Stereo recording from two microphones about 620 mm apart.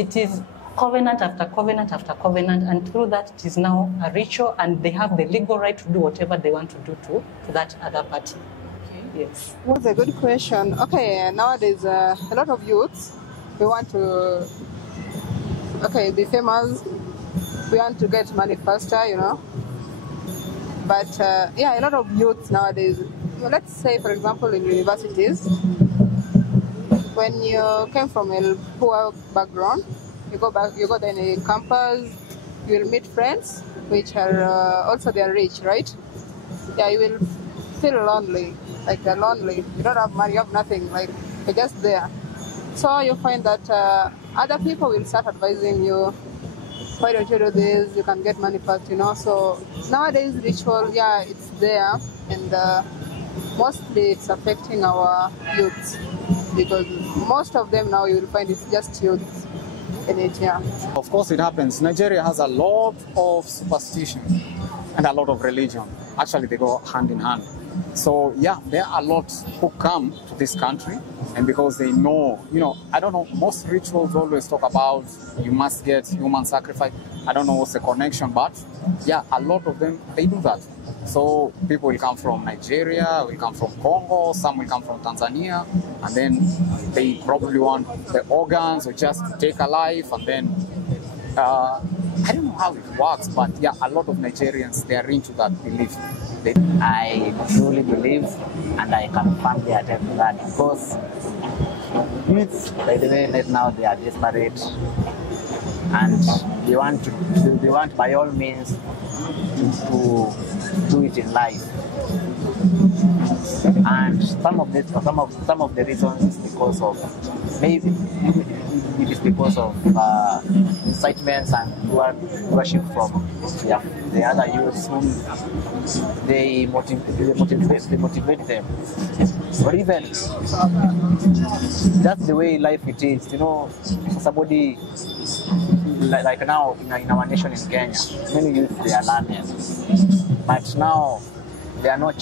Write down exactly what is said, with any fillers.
It is covenant after covenant after covenant, and through that it is now a ritual, and they have the legal right to do whatever they want to do to, to that other party. Okay. Yes. That's a good question. Okay, nowadays uh, a lot of youths, we want to, okay, be famous, we want to get money faster, you know. But uh, yeah, a lot of youths nowadays, well, let's say for example in universities, when you came from a poor background, you go back, you go to any campus, you will meet friends which are uh, also they are rich, right? Yeah, you will feel lonely, like you're lonely. You don't have money, you have nothing, like you're just there. So you find that uh, other people will start advising you, why don't you do this, you can get money fast, you know. So nowadays ritual, yeah, it's there, and uh, mostly it's affecting our youths, because most of them now you will find it's just youths in it, yeah. Of course it happens. Nigeria has a lot of superstition and a lot of religion. Actually they go hand in hand. So yeah, there are a lot who come to this country, and because they know, you know, I don't know, most rituals always talk about you must get human sacrifice. I don't know what's the connection, but yeah, a lot of them, they do that. So people will come from Nigeria, will come from Congo, some will come from Tanzania, and then they probably want the organs or just to take a life, and then uh, I don't know how it works, but yeah, a lot of Nigerians, they are into that belief. They I truly believe, and I confirm that because youths, by the way, right now they are desperate, and they want to, they want by all means to, to do it in life. And some of this, some of some of the reasons is because of maybe it is because of uh, incitements and worship from yeah, the other youths whom they motivate, they motivate, they motivate them. Or even that's the way life it is. You know, somebody like, like now in, in our nation in Kenya, many youths they are learning, but now they are not.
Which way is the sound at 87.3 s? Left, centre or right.
Left.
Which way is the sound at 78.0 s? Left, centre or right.
Left.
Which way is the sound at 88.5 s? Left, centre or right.
Left.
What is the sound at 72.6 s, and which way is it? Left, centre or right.
Speech, left.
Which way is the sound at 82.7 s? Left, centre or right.
Left.